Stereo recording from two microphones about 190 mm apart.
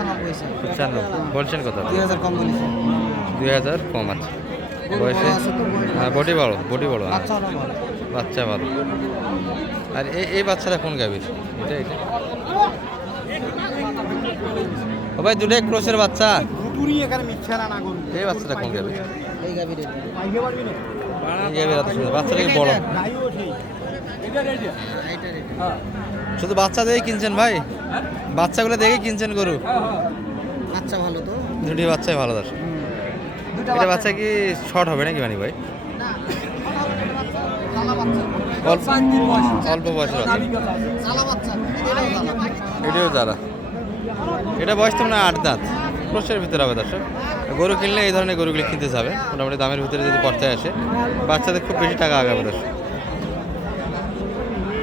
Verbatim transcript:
পঁচানব্বই বলছেন কত? দুই হাজার কম বলেছি। দুই হাজার কম আছে। বয়সে হ্যাঁ বডি বড়, বডি বড়, বাচ্চা ভালো। আর এই বাচ্চাটা কোন গাভীর? এটা এটা ও ভাই দুটাই ক্রসের বাচ্চা। এই বাচ্চাটা কোন গাভীর? এই গাভীর এই গাভীর এত সুন্দর বাচ্চাটা কি বড়? শুধু বাচ্চা দেখে কিনছেন ভাই? বাচ্চাগুলো দেখে কিনছেন গরু? বাচ্চা ভালো তো, দুটি বাচ্চাই ভালো। দর্শক এটা বাচ্চা কি শর্ট হবে নাকি মানি ভাই? অল্প বয়সের এটাও যারা এটা বয়স তো না আট দাঁত ক্রসের ভিতরে হবে। দর্শক গরু কিনলে এই ধরনের গরুগুলি কিনতে যাবে, মোটামুটি দামের ভিতরে যদি পর্যায়ে আসে বাচ্চাদের খুব বেশি টাকা আগাবে। দর্শক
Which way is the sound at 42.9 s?
10° left (ahead or behind).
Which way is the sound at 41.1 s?
25° left (ahead or behind).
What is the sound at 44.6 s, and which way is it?
Speech, 5° left (ahead or behind).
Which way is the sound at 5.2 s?
40° left (ahead or behind).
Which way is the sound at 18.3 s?
10° left (ahead or behind).